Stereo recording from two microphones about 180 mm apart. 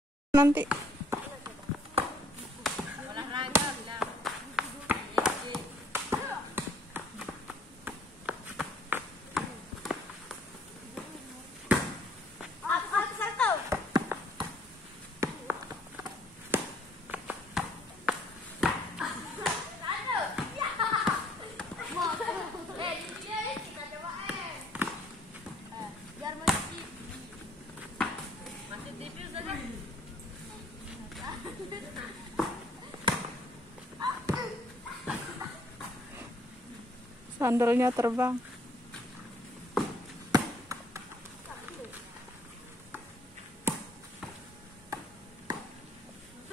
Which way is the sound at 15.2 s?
15° right (ahead or behind).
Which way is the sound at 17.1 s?
5° right (ahead or behind).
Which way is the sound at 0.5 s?
10° right (ahead or behind).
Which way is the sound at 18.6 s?
Centre (ahead or behind).